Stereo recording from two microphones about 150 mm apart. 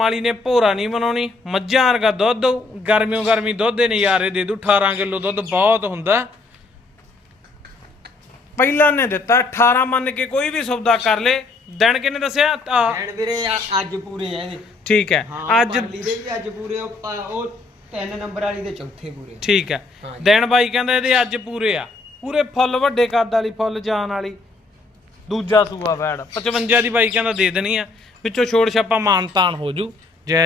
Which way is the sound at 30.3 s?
25° right (ahead or behind).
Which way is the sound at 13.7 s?
40° right (ahead or behind).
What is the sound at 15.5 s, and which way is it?
A man's voice, 5° right (ahead or behind).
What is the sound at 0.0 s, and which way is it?
Speech, centre (ahead or behind).